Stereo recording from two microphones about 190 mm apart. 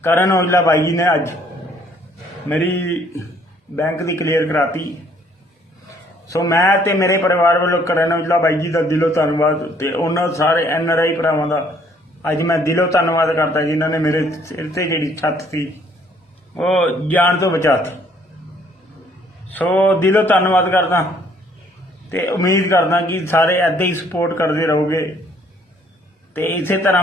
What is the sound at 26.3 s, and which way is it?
A man's voice, 10° left (ahead or behind).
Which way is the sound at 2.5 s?
10° left (ahead or behind).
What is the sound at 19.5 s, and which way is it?
A man's voice, 10° left (ahead or behind).